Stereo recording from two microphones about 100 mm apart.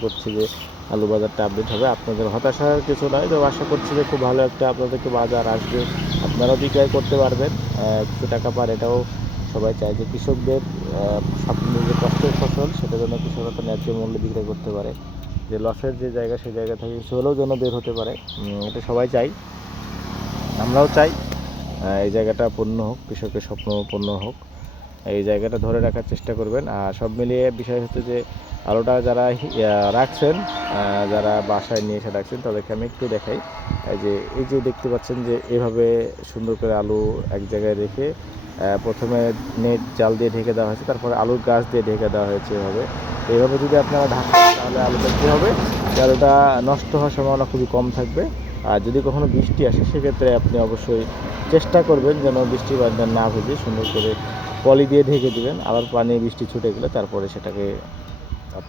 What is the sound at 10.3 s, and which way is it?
Speech, 40° right (ahead or behind).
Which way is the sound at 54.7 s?
45° right (ahead or behind).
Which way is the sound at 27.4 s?
55° right (ahead or behind).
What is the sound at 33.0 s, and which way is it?
Speech, 35° left (ahead or behind).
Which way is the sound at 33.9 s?
25° left (ahead or behind).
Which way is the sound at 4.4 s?
45° right (ahead or behind).